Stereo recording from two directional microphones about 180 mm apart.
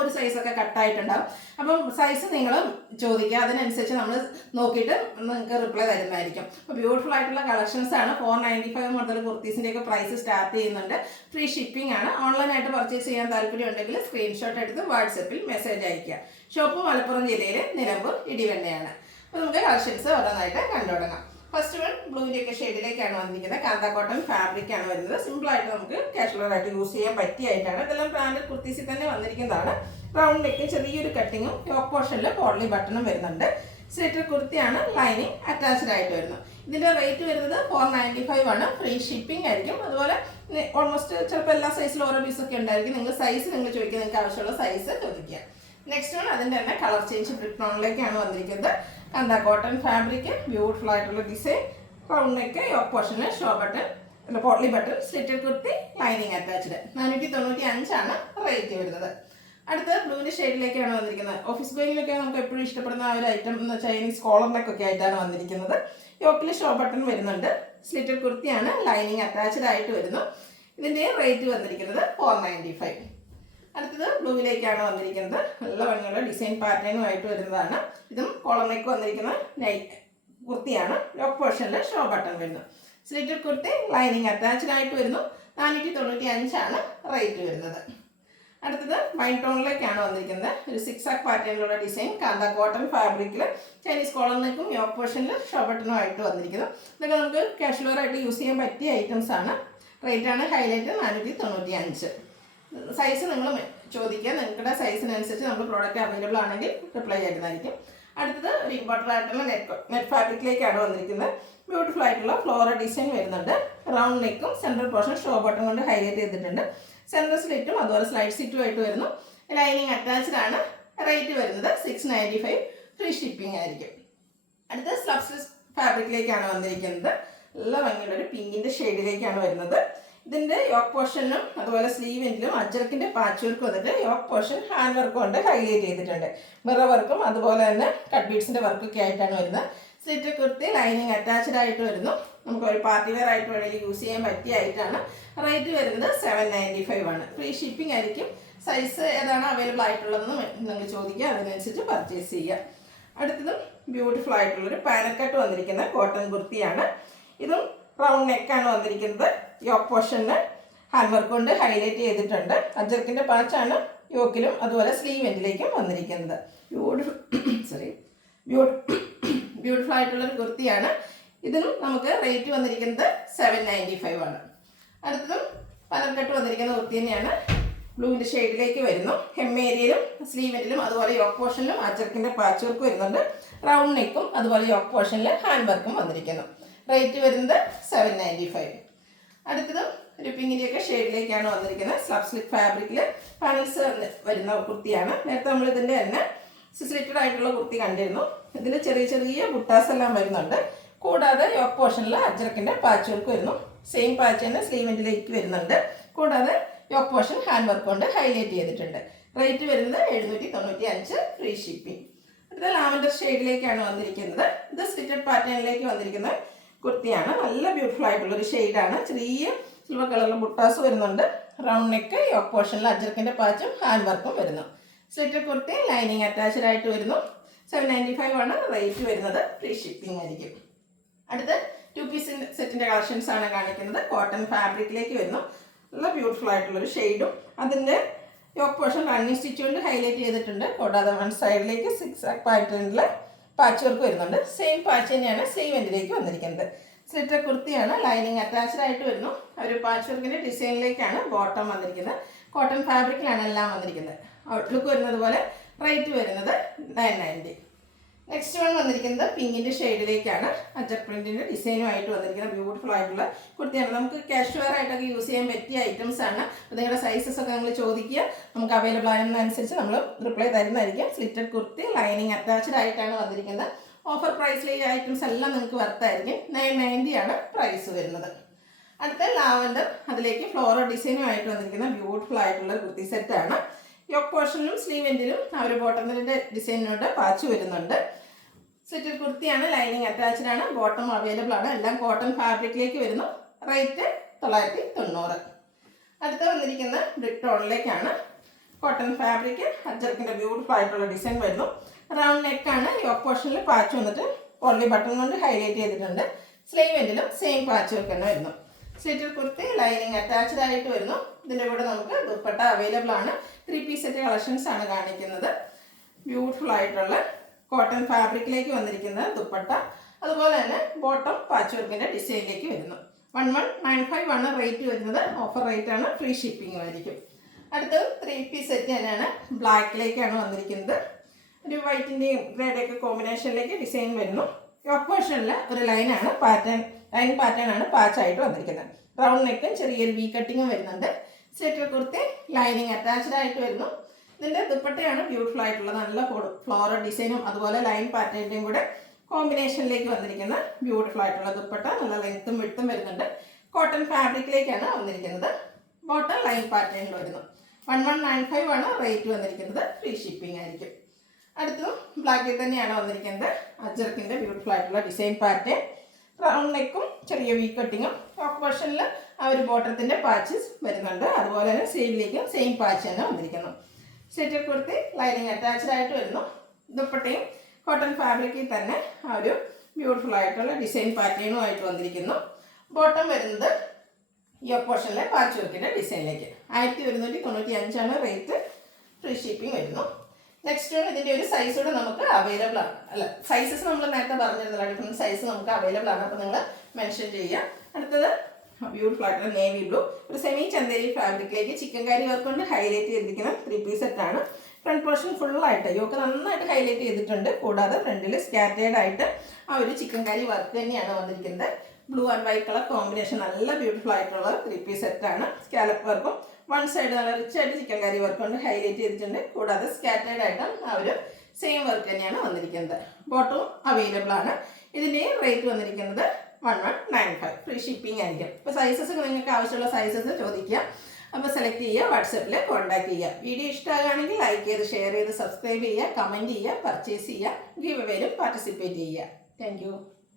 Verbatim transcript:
ഒരു സൈസൊക്കെ കട്ടായിട്ടുണ്ടാവും. അപ്പം സൈസ് നിങ്ങൾ ചോദിക്കുക, അതിനനുസരിച്ച് നമ്മൾ നോക്കിയിട്ട് നിങ്ങൾക്ക് റിപ്ലൈ തരുന്നതായിരിക്കും. അപ്പോൾ ബ്യൂട്ടിഫുൾ ആയിട്ടുള്ള കളക്ഷൻസ് ആണ്. ഫോർ നയൻറ്റി ഫൈവ് മുതൽ കുർത്തീസിൻ്റെയൊക്കെ പ്രൈസ് സ്റ്റാർട്ട് ചെയ്യുന്നുണ്ട്. ഫ്രീ ഷിപ്പിംഗ് ആണ്. ഓൺലൈനായിട്ട് പർച്ചേസ് ചെയ്യാൻ താല്പര്യം ഉണ്ടെങ്കിൽ സ്ക്രീൻഷോട്ട് എടുത്ത് വാട്സപ്പിൽ മെസ്സേജ് അയക്കുക. ഷോപ്പ് മലപ്പുറം ജില്ലയിലെ നിലമ്പൂർ ഇടിവണ്ണയാണ്. അപ്പോൾ നമുക്ക് കളക്ഷൻസ് ഓരോന്നായിട്ട് കണ്ടു തുടങ്ങാം. ഫസ്റ്റ് വൺ ബ്ലൂവിൻ്റെയൊക്കെ ഷെയ്ഡിലേക്കാണ് വന്നിരിക്കുന്നത്. കാന്ത കോട്ടൺ ഫാബ്രിക്കാണ് വരുന്നത്. സിമ്പിളായിട്ട് നമുക്ക് കാഷ്വലായിട്ട് യൂസ് ചെയ്യാൻ പറ്റിയായിട്ടാണ്. ഇതെല്ലാം ബ്രാൻഡഡ് കുർത്തീസിൽ തന്നെ വന്നിരിക്കുന്നതാണ്. റൗണ്ട് നെക്ക്, ചെറിയൊരു കട്ടിങ്ങും യോക്ക് പോർഷനിൽ പോളി ബട്ടണും വരുന്നുണ്ട്. സ്ലിറ്റർ കുർത്തിയാണ്, ലൈനിങ് അറ്റാച്ച്ഡ് ആയിട്ട് വരുന്നത്. ഇതിൻ്റെ റേറ്റ് വരുന്നത് ഫോർ നയൻറ്റി ഫൈവ് ആണ്. ഫ്രീ ഷിപ്പിംഗ് ആയിരിക്കും. അതുപോലെ ഓൾമോസ്റ്റ് ചിലപ്പോൾ എല്ലാ സൈസിലും ഓരോ പീസൊക്കെ ഉണ്ടായിരിക്കും. നിങ്ങൾ സൈസ് നിങ്ങൾ ചോദിക്കുക, നിങ്ങൾക്ക് ആവശ്യമുള്ള സൈസ് ചോദിക്കുക. നെക്സ്റ്റ് വൺ അതിൻ്റെ തന്നെ കളർ ചേഞ്ച് ബ്രിക്ടോണിലേക്കാണ് വന്നിരിക്കുന്നത്. കാന്ത കോട്ടൺ ഫാബ്രിക്, ബ്യൂട്ടിഫുൾ ആയിട്ടുള്ള design, round neck, yoke പോർഷന് show button, അല്ല potli button, slitted kurti, lining attached. നാനൂറ്റി തൊണ്ണൂറ്റി അഞ്ചാണ് റേറ്റ് വരുന്നത്. അടുത്ത ബ്ലൂവിൻ്റെ ഷെയ്ഡിലേക്കാണ് വന്നിരിക്കുന്നത്. ഓഫീസ് ഗോയിങ്ങിലൊക്കെ നമുക്ക് എപ്പോഴും ഇഷ്ടപ്പെടുന്ന ആ ഒരു ഐറ്റം എന്ന് വെച്ചാൽ ചൈനീസ് കോളറിലൊക്കെ ആയിട്ടാണ് വന്നിരിക്കുന്നത്. യോക്കിൽ ഷോ ബട്ടൺ വരുന്നുണ്ട്. സ്ലിറ്റഡ് കുർത്തിയാണ്, ലൈനിങ് അറ്റാച്ച്ഡ് ആയിട്ട് വരുന്നു. ഇതിൻ്റെ റേറ്റ് വന്നിരിക്കുന്നത് ഫോർ നയൻറ്റി ഫൈവ്. അടുത്തത് ബ്ലൂവിലേക്കാണ് വന്നിരിക്കുന്നത്. നല്ല ഭംഗിയുള്ള ഡിസൈൻ പാറ്റേണുമായിട്ട് വരുന്നതാണ്. ഇതും കോളറിലേക്ക് വന്നിരിക്കുന്ന നൈറ്റ് കുർത്തിയാണ്. യോക്ക് പോർഷനിൽ ഷോ ബട്ടൺ വരുന്നു. സ്ലിറ്റഡ് കുർത്തി, ലൈനിങ് അറ്റാച്ച്ഡ് ആയിട്ട് വരുന്നു. നാനൂറ്റി തൊണ്ണൂറ്റി അഞ്ചാണ് റേറ്റ് വരുന്നത്. അടുത്തത് വൈൻ ടോണിലേക്കാണ് വന്നിരിക്കുന്നത്. ഒരു സിക്സ് ആക്ക് പാറ്റേണിലുള്ള ഡിസൈൻ, കാന്ത കോട്ടൺ ഫാബ്രിക്കിൽ ചൈനീസ് കോളറിലേക്കും യോക്ക് പോർഷനിൽ ഷോ ബട്ടണും ആയിട്ട് വന്നിരിക്കുന്നു. ഇതൊക്കെ നമുക്ക് കാഷ്വലായിട്ട് യൂസ് ചെയ്യാൻ പറ്റിയ ഐറ്റംസ് ആണ്. റേറ്റാണ് ഹൈലൈറ്റ്, നാനൂറ്റി തൊണ്ണൂറ്റി അഞ്ച്. സൈസ് നിങ്ങൾ ചോദിക്കുക, നിങ്ങളുടെ സൈസിനനുസരിച്ച് നമ്മൾ പ്രോഡക്റ്റ് അവൈലബിൾ ആണെങ്കിൽ റിപ്ലൈ ചെയ്യുന്നതായിരിക്കും. അടുത്തത് ഒരു ഇമ്പോർട്ടൻ്റ് ആയിട്ടുള്ള നെറ്റ് നെറ്റ് ഫാബ്രിക്കിലേക്കാണ് വന്നിരിക്കുന്നത്. ബ്യൂട്ടിഫുൾ ആയിട്ടുള്ള ഫ്ലോറൽ ഡിസൈൻ വരുന്നുണ്ട്. Round നെക്കും central portion show button കൊണ്ട് ഹൈലൈറ്റ് ചെയ്തിട്ടുണ്ട്. സെൻട്രൽ സ്ലിറ്റും അതുപോലെ സ്ലൈഡ് സിറ്റും ആയിട്ട് വരുന്നു. ലൈനിങ് അറ്റാച്ച്ഡ് ആണ്. റേറ്റ് വരുന്നത് six ninety five. Free shipping ആയിരിക്കും. അടുത്ത സ്ലബ്സ് ഫാബ്രിക്കിലേക്കാണ് വന്നിരിക്കുന്നത്. നല്ല ഭംഗിയുള്ള ഒരു പിങ്കിൻ്റെ ഷെയ്ഡിലേക്കാണ് വരുന്നത്. ഇതിൻ്റെ യോക്ക് പോർഷനും അതുപോലെ സ്ലീവിൻ്റിലും അജർക്കിൻ്റെ പാച്ച് വർക്ക് വന്നിട്ട് യോക്ക് പോർഷൻ ഹാൻഡ് വർക്ക് കൊണ്ട് ഹൈലൈറ്റ് ചെയ്തിട്ടുണ്ട്. മിറർ വർക്കും അതുപോലെ തന്നെ കട്ട് ബീഡ്സിൻ്റെ വർക്കൊക്കെ ആയിട്ടാണ് വരുന്നത്. സ്ലിറ്റഡ് കുർത്തി, ലൈനിങ് അറ്റാച്ച്ഡ് ആയിട്ട് വരുന്നു. നമുക്ക് ഒരു പാർട്ടി വെയർ ആയിട്ട് വേണമെങ്കിൽ യൂസ് ചെയ്യാൻ പറ്റിയ ആയിട്ടാണ്. റേറ്റ് വരുന്നത് സെവൻ നയൻറ്റി ഫൈവ് ആണ്. ഫ്രീ ഷിപ്പിംഗ് ആയിരിക്കും. സൈസ് ഏതാണ് അവൈലബിൾ ആയിട്ടുള്ളതെന്ന് നിങ്ങൾ ചോദിക്കുക, അതിനനുസരിച്ച് പർച്ചേസ് ചെയ്യുക. അടുത്തതും ബ്യൂട്ടിഫുൾ ആയിട്ടുള്ളൊരു പാനക്കട്ട് വന്നിരിക്കുന്ന കോട്ടൺ കുർത്തിയാണ്. ഇതും റൗണ്ട് നെക്കാണ് വന്നിരിക്കുന്നത്. യോക്ക് പോർഷന് ഹാൻഡ് വർക്ക് കൊണ്ട് ഹൈലൈറ്റ് ചെയ്തിട്ടുണ്ട്. അജർക്കിൻ്റെ പാച്ചാണ് യോക്കിലും അതുപോലെ സ്ലീവ് എൻഡിലേക്കും വന്നിരിക്കുന്നത്. ബ്യൂട്ടിഫുൾ സോറി ബ്യൂട്ടി ബ്യൂട്ടിഫുൾ ആയിട്ടുള്ളൊരു കുർത്തിയാണ്. ഇതിനും നമുക്ക് റേറ്റ് വന്നിരിക്കുന്നത് സെവൻ നയൻറ്റി ഫൈവ് ആണ്. അടുത്തതും പനക്കട്ട് വന്നിരിക്കുന്ന കുർത്തി തന്നെയാണ്. ബ്ലൂവിൻ്റെ ഷെയ്ഡിലേക്ക് വരുന്നു. ഹെം ഏരിയയിലും സ്ലീവ് എൻഡിലും അതുപോലെ യോക്ക് പോർഷനിലും അജർക്കിൻ്റെ പാച്ച് വർക്ക് വരുന്നുണ്ട്. റൗണ്ട് നെക്കും അതുപോലെ യോക്ക് പോർഷനിൽ ഹാൻഡ് വർക്കും വന്നിരിക്കുന്നു. റേറ്റ് വരുന്നത് സെവൻ നയൻറ്റി ഫൈവ്. അടുത്തതും ഒരു പിങ്കിൻ്റെയൊക്കെ ഷെയ്ഡിലേക്കാണ് വന്നിരിക്കുന്നത്. സ്ലബ് സ്ലിറ്റ് ഫാബ്രിക്കിൽ പാനൽസ് വരുന്ന കുർത്തിയാണ്. നേരത്തെ നമ്മൾ ഇതിൻ്റെ തന്നെ സ്ലിറ്റഡ് ആയിട്ടുള്ള കുർത്തി കണ്ടിരുന്നു. ഇതിൽ ചെറിയ ചെറിയ ബുട്ടാസ് എല്ലാം വരുന്നുണ്ട്. കൂടാതെ യോക്ക് പോർഷനിൽ അജർക്കിൻ്റെ പാച്ച് വർക്ക് വരുന്നു. സെയിം പാച്ച് തന്നെ സ്ലീവെൻറ്റിലേക്ക് വരുന്നുണ്ട്. കൂടാതെ യോക്ക് പോർഷൻ ഹാൻഡ് വർക്ക് കൊണ്ട് ഹൈലൈറ്റ് ചെയ്തിട്ടുണ്ട്. റേറ്റ് വരുന്നത് എഴുന്നൂറ്റി തൊണ്ണൂറ്റി അഞ്ച്. Free shipping. അടുത്ത ലാവൻഡർ ഷെയ്ഡിലേക്കാണ് വന്നിരിക്കുന്നത്. ഇത് സ്ലിറ്റഡ് പാറ്റേണിലേക്ക് വന്നിരിക്കുന്ന കുർത്തിയാണ്. നല്ല ബ്യൂട്ടിഫുൾ ആയിട്ടുള്ളൊരു ഷെയ്ഡാണ്. ചെറിയ സിൽവർ കളറിൽ ബുട്ടാസ് വരുന്നുണ്ട്. റൗണ്ട് നെക്ക്, യോക്ക് പോർഷനിൽ അജർക്കിൻ്റെ പാച്ചും ഹാൻഡ് വർക്കും വരുന്നു. സ്ലിറ്റഡ് കുർത്തി, ലൈനിങ് അറ്റാച്ച്ഡ് ആയിട്ട് വരുന്നു. സെവൻ നയൻറ്റി ഫൈവ് ആണ് റേറ്റ് വരുന്നത്. ഫ്രീ ഷിപ്പിംഗ് ആയിരിക്കും. അടുത്ത് ടു പീസ് സെറ്റിൻ്റെ കളക്ഷൻസ് ആണ് കാണിക്കുന്നത്. കോട്ടൺ ഫാബ്രിക്കിലേക്ക് വരുന്നു. നല്ല ബ്യൂട്ടിഫുൾ ആയിട്ടുള്ളൊരു ഷെയ്ഡും അതിൻ്റെ യോക്ക് പോർഷൻ റണ്ണിങ് സ്റ്റിച്ച് കൊണ്ട് ഹൈലൈറ്റ് ചെയ്തിട്ടുണ്ട്. കൂടാതെ വൺ സൈഡിലേക്ക് സിക്സ് ആക്ക് പാറ്റേണിൽ പാച്ച് വർക്ക് വരുന്നുണ്ട്. സെയിം പാച്ച് തന്നെയാണ് സ്ലീവ് എൻഡിലേക്ക് വന്നിരിക്കുന്നത്. സ്ലിറ്റർ കുർത്തിയാണ്, ലൈനിങ് അറ്റാച്ച്ഡ് ആയിട്ട് വരുന്നു. ഒരു പാച്ച് വർക്കിൻ്റെ ഡിസൈനിലേക്കാണ് ബോട്ടം വന്നിരിക്കുന്നത്. കോട്ടൺ ഫാബ്രിക്കിലാണ് എല്ലാം വന്നിരിക്കുന്നത്. ഔട്ട്ലുക്ക് വരുന്നത് പോലെ റേറ്റ് വരുന്നത് നയൻ നയൻറ്റി. നെക്സ്റ്റ് വൺ വന്നിരിക്കുന്നത് പിങ്കിൻ്റെ ഷെയ്ഡിലേക്കാണ്. അജർ പ്രിൻറ്റിൻ്റെ ഡിസൈനുമായിട്ട് വന്നിരിക്കുന്ന ബ്യൂട്ടിഫുൾ ആയിട്ടുള്ള കുർത്തിയാണ്. നമുക്ക് കാഷ്വൽ ആയിട്ടൊക്കെ യൂസ് ചെയ്യാൻ പറ്റിയ ഐറ്റംസ് ആണ്. അപ്പോൾ നിങ്ങളുടെ സൈസസ് ഒക്കെ നിങ്ങൾ ചോദിക്കുക, നമുക്ക് അവൈലബിൾ ആകുന്നതനുസരിച്ച് നമ്മൾ റിപ്ലൈ തരുന്നതായിരിക്കും. സ്ലിറ്റഡ് കുർത്തി ലൈനിങ് അറ്റാച്ച്ഡ് ആയിട്ടാണ് വന്നിരിക്കുന്നത്. ഓഫർ പ്രൈസിൽ ഈ ഐറ്റംസ് എല്ലാം നിങ്ങൾക്ക് വർത്തായിരിക്കും. നയൻ നയൻറ്റി ആണ് പ്രൈസ് വരുന്നത്. അടുത്ത ലാവൻഡർ, അതിലേക്ക് ഫ്ലോറൽ ഡിസൈനുമായിട്ട് വന്നിരിക്കുന്ന ബ്യൂട്ടിഫുൾ ആയിട്ടുള്ള കുർത്തി സെറ്റാണ്. യോക്ക് പോർഷനിലും സ്ലീവ് എൻഡിലും ആ ഒരു ബോട്ടമിൻ്റെ ഡിസൈനിനോട് പാച്ച് വരുന്നുണ്ട്. സ്ലിറ്റഡ് കുർത്തിയാണ്, ലൈനിങ് അറ്റാച്ച്ഡ് ആണ്, ബോട്ടം അവൈലബിൾ ആണ്. എല്ലാം കോട്ടൺ ഫാബ്രിക്കിലേക്ക് വരുന്നു. റേറ്റ് തൊള്ളായിരത്തി തൊണ്ണൂറ്. അടുത്ത് വന്നിരിക്കുന്ന ബ്രിക്ക് ടോണിലേക്കാണ്. കോട്ടൺ ഫാബ്രിക്, അജർക്കിൻ്റെ ബ്യൂട്ടിഫുൾ ആയിട്ടുള്ള ഡിസൈൻ വരുന്നു. റൗണ്ട് നെക്കാണ്. യോക്ക് പോർഷനിൽ പാച്ച് വന്നിട്ട് പൊള്ളി ബട്ടൺ കൊണ്ട് ഹൈലൈറ്റ് ചെയ്തിട്ടുണ്ട്. സ്ലീവ് എൻഡിലും സെയിം പാച്ച് വർക്ക് തന്നെ വരുന്നു. സ്ലിറ്റഡ് കുർത്തി ലൈനിങ് അറ്റാച്ച്ഡ് ആയിട്ട് വരുന്നു. ഇതിൻ്റെ കൂടെ നമുക്ക് ദുപ്പട്ട അവൈലബിൾ ആണ്. ത്രീ പീസ് സെറ്റ് കളക്ഷൻസ് ആണ് കാണിക്കുന്നത്. ബ്യൂട്ടിഫുൾ ആയിട്ടുള്ള കോട്ടൺ ഫാബ്രിക്കിലേക്ക് വന്നിരിക്കുന്ന ദുപ്പട്ട, അതുപോലെ തന്നെ ബോട്ടം പാച്ച് വർക്കിൻ്റെ ഡിസൈനിലേക്ക് വരുന്നു. വൺ വൺ നയൻ ഫൈവ് ആണ് റേറ്റ് വരുന്നത്. ഓഫർ റേറ്റ് ആണ്, ഫ്രീ ഷിപ്പിംഗ് ആയിരിക്കും. അടുത്തത് ത്രീ പീസ് സെറ്റ് തന്നെയാണ്. ബ്ലാക്കിലേക്കാണ് വന്നിരിക്കുന്നത്. ഒരു വൈറ്റിൻ്റെയും റെഡൊക്കെ കോമ്പിനേഷനിലേക്ക് ഡിസൈൻ വരുന്നു. യോക്ക് പോർഷനിൽ ഒരു ലൈനാണ് പാറ്റേൺ ലൈൻ പാറ്റേൺ ആണ് പാച്ചായിട്ട് വന്നിരിക്കുന്നത്. റൗണ്ട് നെക്കും ചെറിയൊരു വി കട്ടിങ്ങും വരുന്നുണ്ട്. സ്ലിറ്റർ കുർത്തി ലൈനിങ് അറ്റാച്ച്ഡ് ആയിട്ട് വരുന്നു. ഇതിൻ്റെ ദുപ്പട്ടയാണ് ബ്യൂട്ടിഫുൾ ആയിട്ടുള്ള നല്ല ഫ്ലോറൽ ഡിസൈനും അതുപോലെ ലൈൻ പാറ്റേണിൻ്റെയും കൂടെ കോമ്പിനേഷനിലേക്ക് വന്നിരിക്കുന്ന ബ്യൂട്ടിഫുൾ ആയിട്ടുള്ള ദുപ്പട്ട. നല്ല ലെങ്ത്തും വിഡ്ത്തും വരുന്നുണ്ട്. കോട്ടൺ ഫാബ്രിക്കിലേക്കാണ് വന്നിരിക്കുന്നത്. ബോട്ടം ലൈൻ പാറ്റേണിൽ വരുന്നു. വൺ വൺ നയൻ ഫൈവ് ആണ് റേറ്റ് വന്നിരിക്കുന്നത്. ഫ്രീ ഷിപ്പിംഗ് ആയിരിക്കും. അടുത്തതും ബ്ലാക്കിൽ തന്നെയാണ് വന്നിരിക്കുന്നത്. അജർക്കിൻ്റെ ബ്യൂട്ടിഫുൾ ആയിട്ടുള്ള ഡിസൈൻ പാറ്റേൺ, റൗണ്ട് നെക്കും ചെറിയ വി കട്ടിങ്ങും. ടോപ്പ് പോർഷനിൽ ആ ഒരു ബോട്ടത്തിൻ്റെ പാച്ചസ് വരുന്നുണ്ട്. അതുപോലെ തന്നെ സ്ലീവിലേക്കും സെയിം പാച്ച് തന്നെ വന്നിരിക്കുന്നു. സ്ലിറ്റർ കുർത്തി ലൈനിങ് അറ്റാച്ച്ഡ് ആയിട്ട് വരുന്നു. ദുപ്പട്ടയും കോട്ടൺ ഫാബ്രിക്കിൽ തന്നെ ആ ഒരു ബ്യൂട്ടിഫുൾ ആയിട്ടുള്ള ഡിസൈൻ പാറ്റേണുമായിട്ട് വന്നിരിക്കുന്നു. ബോട്ടം വരുന്നത് യോക്ക് പോർഷനിലെ പാച്ച് വർക്കിൻ്റെ ഡിസൈനിലേക്ക്. ആയിരത്തി ഒരുന്നൂറ്റി തൊണ്ണൂറ്റി അഞ്ചാണ് റേറ്റ്. ഫ്രീ ഷിപ്പിംഗ് വരുന്നു. നെക്സ്റ്റ് ഇതിൻ്റെ ഒരു സൈസ് കൂടെ നമുക്ക് അവൈലബിൾ ആണ്. അല്ല, സൈസസ് നമ്മൾ നേരത്തെ പറഞ്ഞിരുന്നില്ല, ഡിഫറെൻറ്റ് സൈസ് നമുക്ക് അവൈലബിൾ ആണ്. അപ്പോൾ നിങ്ങൾ മെൻഷൻ ചെയ്യുക. അടുത്തത് ബ്യൂട്ടിഫുൾ ആയിട്ടുള്ള നേവി ബ്ലൂ, ഒരു സെമി ചന്ദേരി ഫാബ്രിക്കിലേക്ക് ചിക്കൻ കാരി വർക്ക് കൊണ്ട് ഹൈലൈറ്റ് ചെയ്തിരിക്കുന്ന ത്രീ പീസ് സെറ്റാണ്. ഫ്രണ്ട് പോർഷൻ ഫുള്ളായിട്ട് യോക്ക് നന്നായിട്ട് ഹൈലൈറ്റ് ചെയ്തിട്ടുണ്ട്. കൂടാതെ ഫ്രണ്ടിൽ സ്കാറ്റേഡ് ആയിട്ട് ആ ഒരു ചിക്കൻ കാരി വർക്ക് തന്നെയാണ് വന്നിരിക്കുന്നത്. Blue and white colour combination നല്ല ബ്യൂട്ടിഫുൾ ആയിട്ടുള്ള ത്രീ പീസ് സെറ്റാണ്. സ്കാലപ്പ് വർക്കും വൺ സൈഡ് നല്ല റിച്ച് ആയിട്ട് ചിക്കൻ കാരി വർക്ക് കൊണ്ട് ഹൈലൈറ്റ് ചെയ്തിട്ടുണ്ട്. കൂടാതെ സ്കാറ്റേഡ് ആയിട്ടും ആ ഒരു സെയിം വർക്ക് തന്നെയാണ് വന്നിരിക്കുന്നത്. ബോട്ടവും അവൈലബിൾ ആണ്. ഇതിൻ്റെ റേറ്റ് വന്നിരിക്കുന്നത് one one nine five. Free shipping ആയിരിക്കും. അപ്പോൾ സൈസസ് നിങ്ങൾക്ക് ആവശ്യമുള്ള സൈസസ് ചോദിക്കുക. അപ്പോൾ സെലക്ട് ചെയ്യുക, വാട്സപ്പിൽ കോൺടാക്ട് ചെയ്യുക. വീഡിയോ ഇഷ്ടമാകുകയാണെങ്കിൽ ലൈക്ക് ചെയ്ത് ഷെയർ ചെയ്ത് സബ്സ്ക്രൈബ് ചെയ്യുക, കമൻറ്റ് ചെയ്യുക, പർച്ചേസ് ചെയ്യുക, ഗിവ് അവേയിലും പാർട്ടിസിപ്പേറ്റ് ചെയ്യുക. Thank you.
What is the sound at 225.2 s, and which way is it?
A woman's voice, 20° left (ahead or behind).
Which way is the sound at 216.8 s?
15° left (ahead or behind).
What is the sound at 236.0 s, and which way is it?
A woman's voice, 15° left (ahead or behind).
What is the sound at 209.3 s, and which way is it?
A woman's voice, 20° left (ahead or behind).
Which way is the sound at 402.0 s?
15° left (ahead or behind).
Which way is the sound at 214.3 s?
20° left (ahead or behind).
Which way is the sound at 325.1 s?
20° left (ahead or behind).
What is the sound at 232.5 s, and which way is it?
A woman's voice, 15° left (ahead or behind).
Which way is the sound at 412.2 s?
20° left (ahead or behind).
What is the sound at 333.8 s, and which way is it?
A woman's voice, 15° left (ahead or behind).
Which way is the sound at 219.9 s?
20° left (ahead or behind).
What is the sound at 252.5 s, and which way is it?
A woman's voice, 20° left (ahead or behind).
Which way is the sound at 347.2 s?
15° left (ahead or behind).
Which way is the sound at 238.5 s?
20° left (ahead or behind).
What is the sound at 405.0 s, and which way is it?
A woman's voice, 15° left (ahead or behind).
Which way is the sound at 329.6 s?
15° left (ahead or behind).